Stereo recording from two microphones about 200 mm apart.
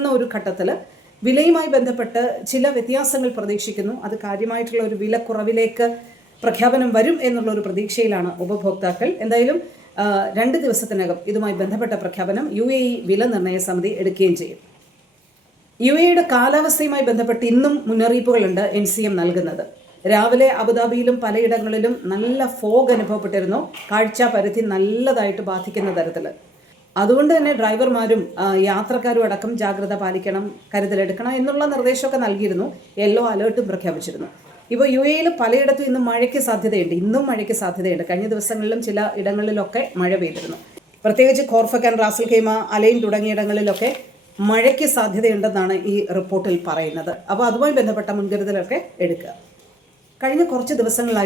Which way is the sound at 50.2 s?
15° right (ahead or behind).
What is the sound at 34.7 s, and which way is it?
A woman's voice, 15° right (ahead or behind).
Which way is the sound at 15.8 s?
15° right (ahead or behind).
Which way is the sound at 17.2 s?
15° right (ahead or behind).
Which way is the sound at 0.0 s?
20° right (ahead or behind).